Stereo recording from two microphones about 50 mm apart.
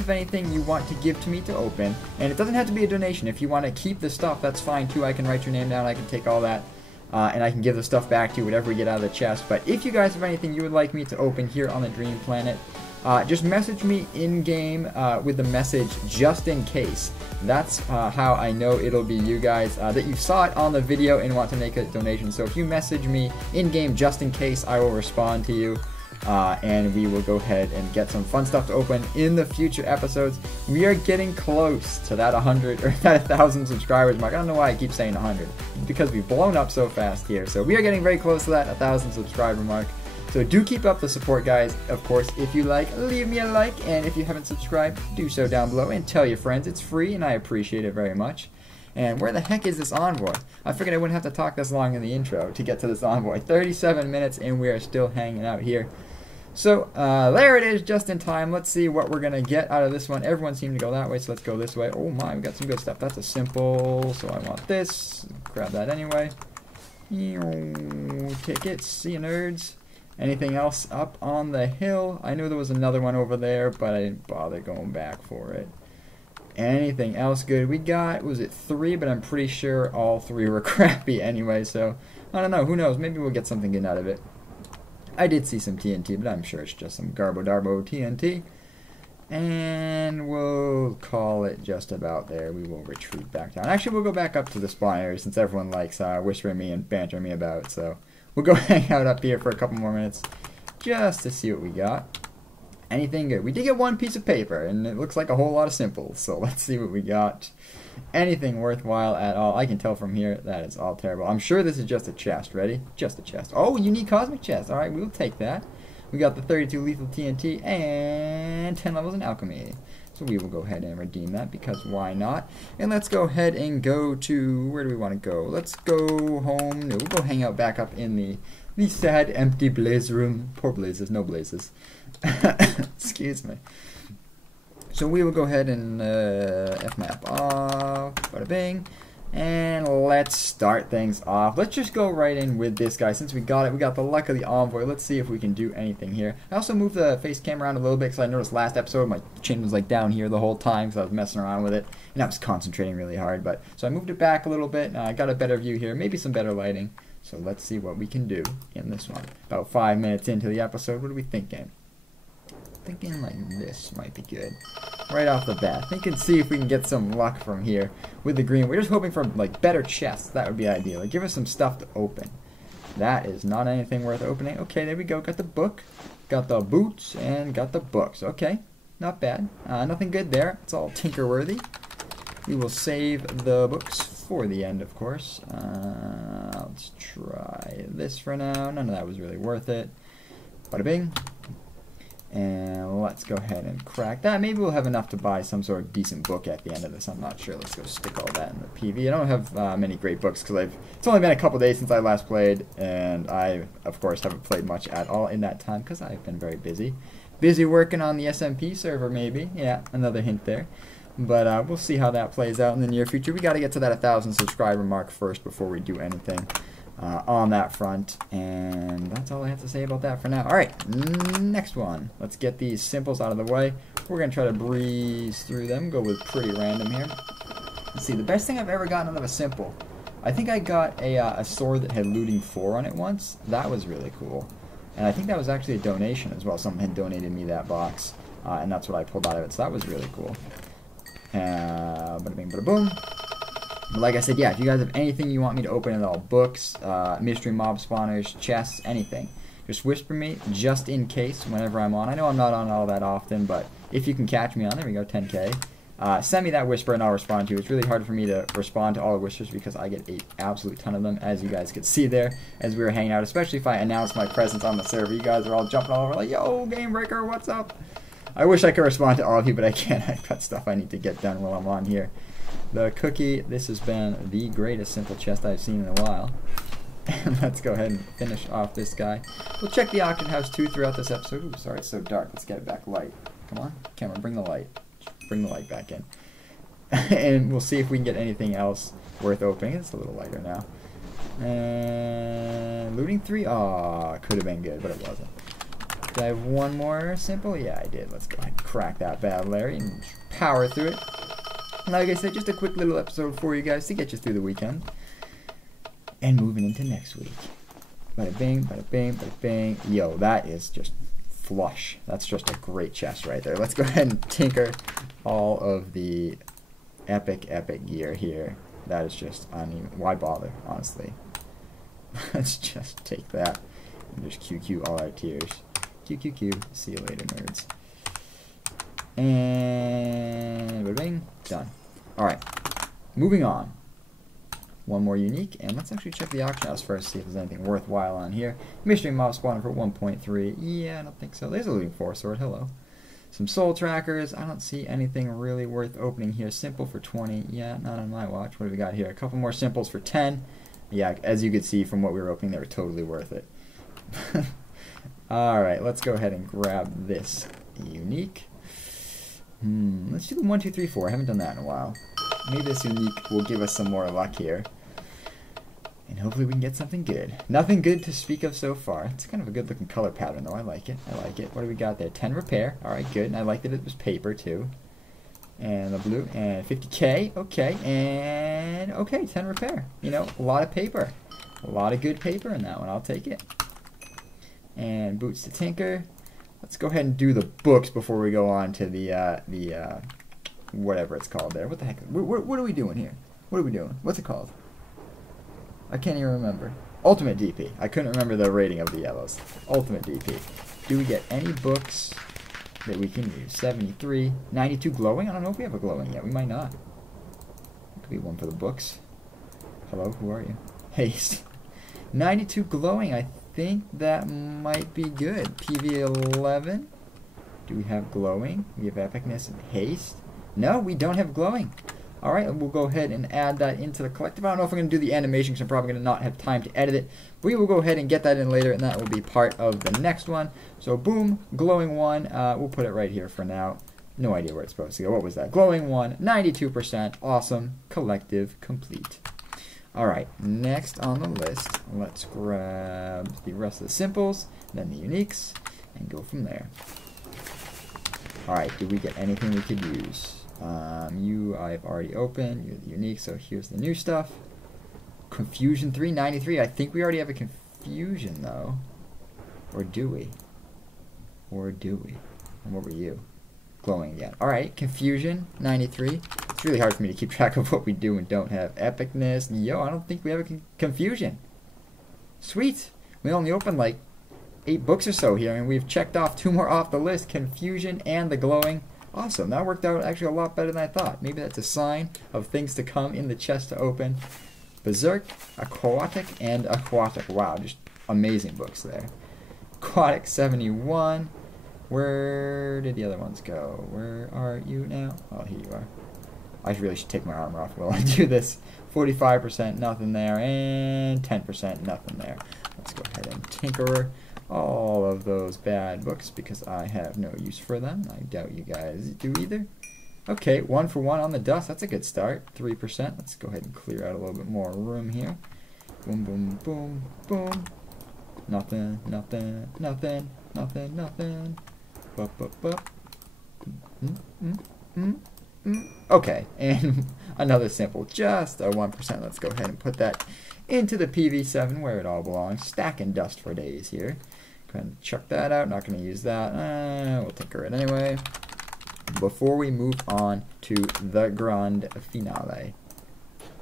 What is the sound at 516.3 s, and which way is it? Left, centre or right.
Speech, centre.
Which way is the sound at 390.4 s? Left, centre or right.
Centre.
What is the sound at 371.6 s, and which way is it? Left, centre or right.
Speech, centre.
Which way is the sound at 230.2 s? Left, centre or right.
Centre.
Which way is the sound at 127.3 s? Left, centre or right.
Centre.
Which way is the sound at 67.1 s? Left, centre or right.
Centre.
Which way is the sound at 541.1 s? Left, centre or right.
Centre.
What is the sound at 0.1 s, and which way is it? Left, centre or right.
Speech, centre.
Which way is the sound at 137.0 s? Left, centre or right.
Centre.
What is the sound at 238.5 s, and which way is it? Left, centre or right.
Speech, centre.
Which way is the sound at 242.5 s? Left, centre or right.
Centre.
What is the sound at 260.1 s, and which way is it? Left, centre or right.
Speech, centre.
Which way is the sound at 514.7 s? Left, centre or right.
Right.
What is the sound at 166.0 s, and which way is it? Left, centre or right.
Speech, centre.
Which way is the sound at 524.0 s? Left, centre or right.
Centre.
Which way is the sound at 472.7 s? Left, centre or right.
Centre.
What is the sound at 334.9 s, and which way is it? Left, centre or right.
Speech, centre.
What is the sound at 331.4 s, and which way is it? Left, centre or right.
Speech, centre.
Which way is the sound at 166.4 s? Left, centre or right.
Centre.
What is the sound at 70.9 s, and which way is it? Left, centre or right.
Speech, centre.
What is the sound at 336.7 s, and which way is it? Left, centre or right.
Speech, centre.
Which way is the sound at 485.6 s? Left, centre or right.
Centre.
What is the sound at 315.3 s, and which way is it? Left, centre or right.
Speech, centre.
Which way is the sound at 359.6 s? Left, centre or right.
Right.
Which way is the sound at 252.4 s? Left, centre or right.
Centre.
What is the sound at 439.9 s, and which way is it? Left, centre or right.
Speech, centre.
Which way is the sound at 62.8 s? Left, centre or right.
Centre.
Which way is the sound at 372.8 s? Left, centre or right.
Centre.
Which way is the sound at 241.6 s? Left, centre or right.
Centre.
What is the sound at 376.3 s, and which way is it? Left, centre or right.
Speech, centre.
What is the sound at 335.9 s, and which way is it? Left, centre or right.
Speech, centre.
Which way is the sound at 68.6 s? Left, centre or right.
Right.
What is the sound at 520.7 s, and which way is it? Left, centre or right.
Speech, centre.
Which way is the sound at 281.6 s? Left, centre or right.
Right.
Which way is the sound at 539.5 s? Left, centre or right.
Centre.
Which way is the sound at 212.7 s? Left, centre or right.
Centre.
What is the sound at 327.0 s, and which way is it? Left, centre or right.
Speech, left.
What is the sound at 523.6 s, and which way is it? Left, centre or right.
Speech, centre.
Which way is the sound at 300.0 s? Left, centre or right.
Centre.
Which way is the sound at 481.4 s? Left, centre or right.
Centre.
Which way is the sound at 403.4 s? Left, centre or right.
Centre.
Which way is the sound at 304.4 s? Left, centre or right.
Right.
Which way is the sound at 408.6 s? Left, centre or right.
Right.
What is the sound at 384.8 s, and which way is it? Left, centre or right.
Speech, centre.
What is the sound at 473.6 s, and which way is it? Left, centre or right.
Speech, centre.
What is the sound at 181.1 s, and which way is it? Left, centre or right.
Speech, centre.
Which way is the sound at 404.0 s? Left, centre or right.
Right.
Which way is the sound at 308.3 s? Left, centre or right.
Centre.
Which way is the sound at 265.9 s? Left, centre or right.
Centre.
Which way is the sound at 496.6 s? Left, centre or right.
Centre.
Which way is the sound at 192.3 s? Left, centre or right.
Right.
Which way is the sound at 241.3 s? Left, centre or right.
Centre.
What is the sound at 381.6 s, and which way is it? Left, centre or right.
Speech, centre.